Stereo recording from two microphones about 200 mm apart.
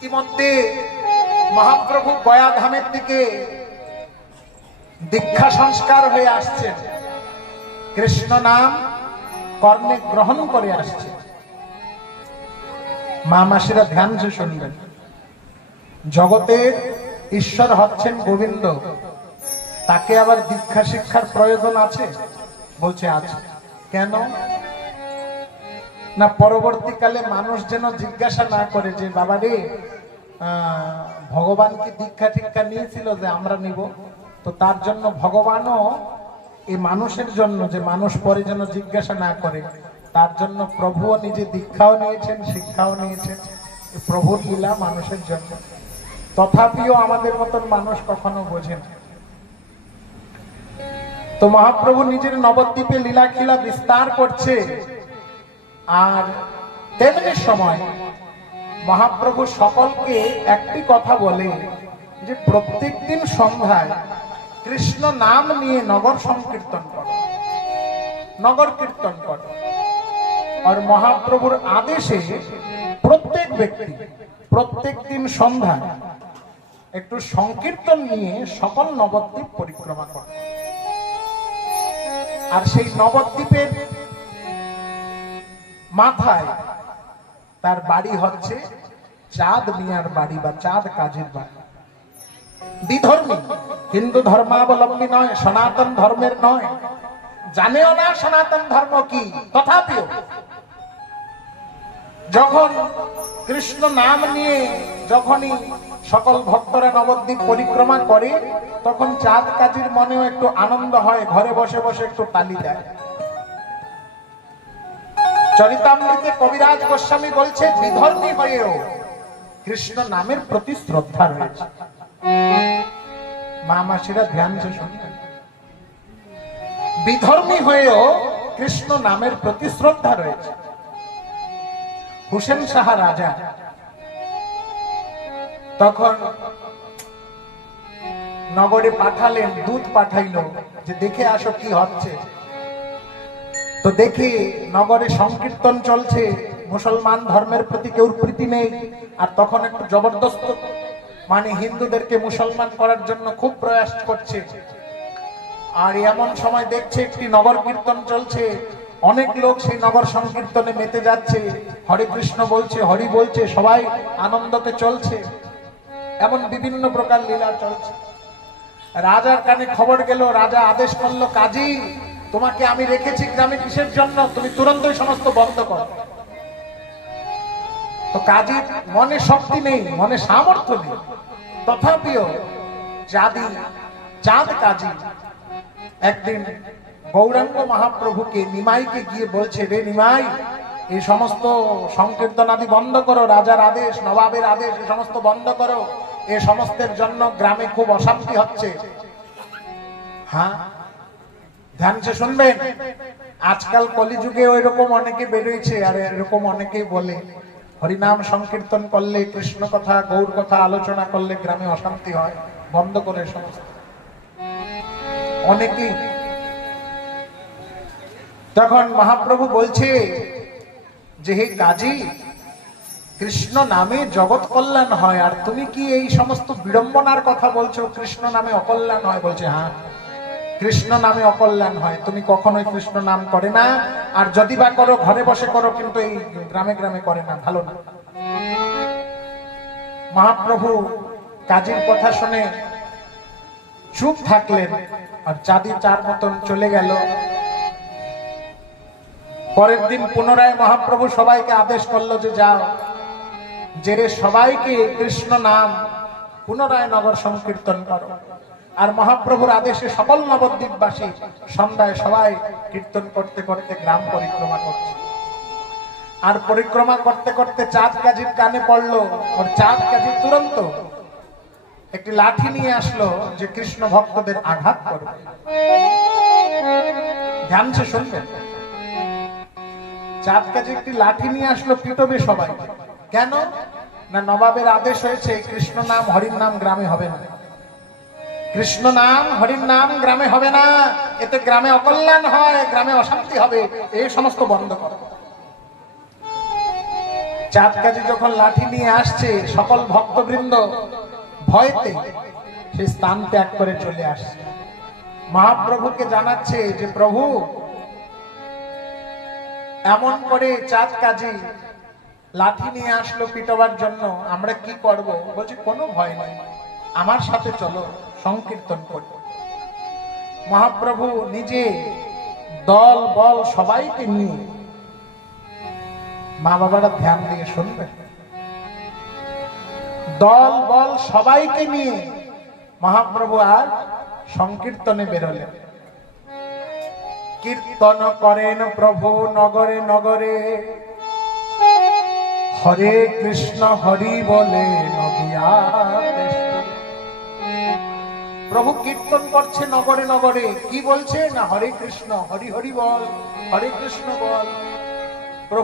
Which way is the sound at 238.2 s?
25° left (ahead or behind).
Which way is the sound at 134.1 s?
25° left (ahead or behind).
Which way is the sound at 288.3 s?
25° left (ahead or behind).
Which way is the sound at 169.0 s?
25° left (ahead or behind).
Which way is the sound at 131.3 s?
25° left (ahead or behind).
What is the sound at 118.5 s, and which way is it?
Music, 25° left (ahead or behind).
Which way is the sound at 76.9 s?
25° left (ahead or behind).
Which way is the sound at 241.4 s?
25° left (ahead or behind).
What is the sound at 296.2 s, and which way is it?
Speech, 25° left (ahead or behind).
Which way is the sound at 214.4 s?
25° left (ahead or behind).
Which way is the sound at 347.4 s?
25° left (ahead or behind).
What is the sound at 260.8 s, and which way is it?
A man's voice, 25° left (ahead or behind).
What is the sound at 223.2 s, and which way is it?
A man's voice, 25° left (ahead or behind).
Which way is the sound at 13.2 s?
25° left (ahead or behind).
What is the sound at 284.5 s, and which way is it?
Speech, 25° left (ahead or behind).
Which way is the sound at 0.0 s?
25° left (ahead or behind).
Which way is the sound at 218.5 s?
25° left (ahead or behind).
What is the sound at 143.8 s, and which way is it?
A man's voice, 25° left (ahead or behind).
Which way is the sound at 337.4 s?
25° left (ahead or behind).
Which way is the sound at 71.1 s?
25° left (ahead or behind).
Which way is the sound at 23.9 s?
25° left (ahead or behind).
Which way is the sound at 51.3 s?
25° left (ahead or behind).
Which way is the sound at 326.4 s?
25° left (ahead or behind).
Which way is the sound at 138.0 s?
25° left (ahead or behind).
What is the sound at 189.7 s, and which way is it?
A man's voice, 25° left (ahead or behind).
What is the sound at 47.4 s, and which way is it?
A man's voice, 25° left (ahead or behind).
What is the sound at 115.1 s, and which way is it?
A man's voice, 25° left (ahead or behind).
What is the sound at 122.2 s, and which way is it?
Accordion, 25° left (ahead or behind).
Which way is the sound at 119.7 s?
25° left (ahead or behind).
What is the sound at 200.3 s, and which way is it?
Music, 25° left (ahead or behind).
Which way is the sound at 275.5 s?
25° left (ahead or behind).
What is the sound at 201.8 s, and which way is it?
A man's voice, 25° left (ahead or behind).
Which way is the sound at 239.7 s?
25° left (ahead or behind).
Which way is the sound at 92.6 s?
25° left (ahead or behind).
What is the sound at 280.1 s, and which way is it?
A man's voice, 25° left (ahead or behind).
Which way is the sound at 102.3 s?
25° left (ahead or behind).